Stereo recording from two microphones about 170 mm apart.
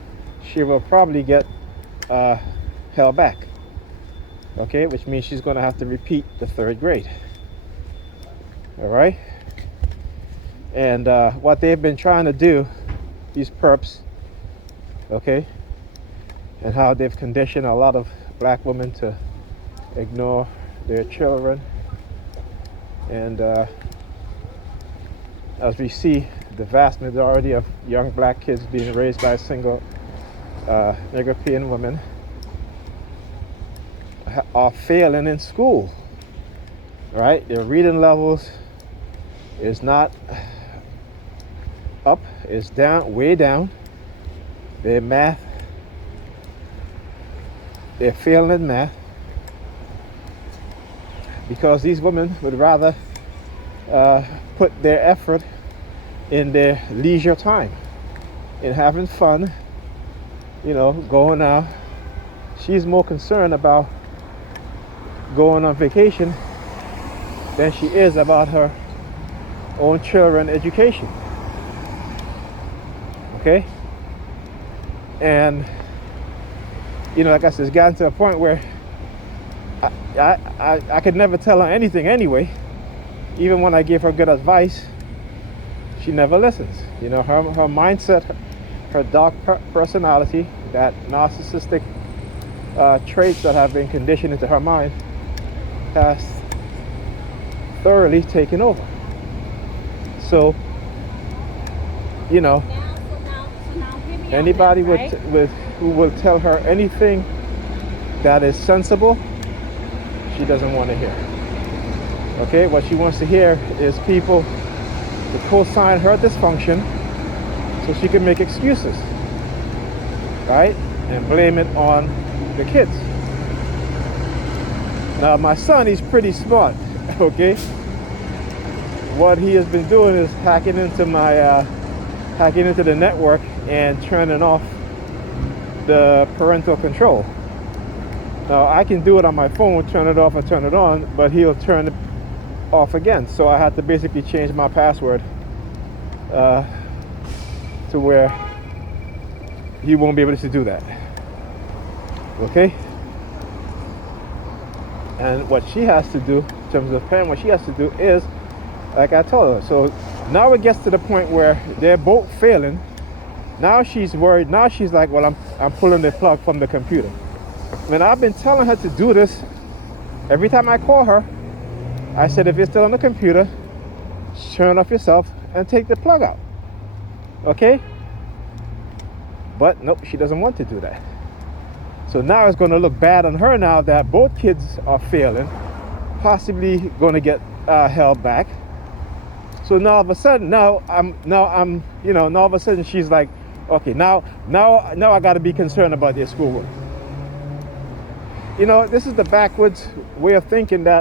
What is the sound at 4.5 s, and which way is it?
Speech, 55° right (ahead or behind).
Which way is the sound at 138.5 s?
55° right (ahead or behind).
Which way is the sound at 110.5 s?
60° right (ahead or behind).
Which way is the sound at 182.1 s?
55° right (ahead or behind).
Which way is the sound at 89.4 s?
55° right (ahead or behind).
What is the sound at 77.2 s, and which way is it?
Speech, 55° right (ahead or behind).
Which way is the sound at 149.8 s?
55° right (ahead or behind).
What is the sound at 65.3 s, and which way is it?
Speech, 55° right (ahead or behind).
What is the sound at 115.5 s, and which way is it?
Speech, 60° right (ahead or behind).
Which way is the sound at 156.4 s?
55° right (ahead or behind).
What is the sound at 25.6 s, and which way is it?
Speech, 60° right (ahead or behind).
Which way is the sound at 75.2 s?
55° right (ahead or behind).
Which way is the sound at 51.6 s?
60° right (ahead or behind).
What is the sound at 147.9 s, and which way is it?
Speech, 50° right (ahead or behind).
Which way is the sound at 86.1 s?
50° right (ahead or behind).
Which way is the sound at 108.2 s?
60° right (ahead or behind).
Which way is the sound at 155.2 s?
55° right (ahead or behind).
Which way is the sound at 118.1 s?
50° right (ahead or behind).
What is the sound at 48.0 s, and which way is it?
Speech, 55° right (ahead or behind).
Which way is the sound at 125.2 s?
55° right (ahead or behind).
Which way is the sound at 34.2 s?
60° right (ahead or behind).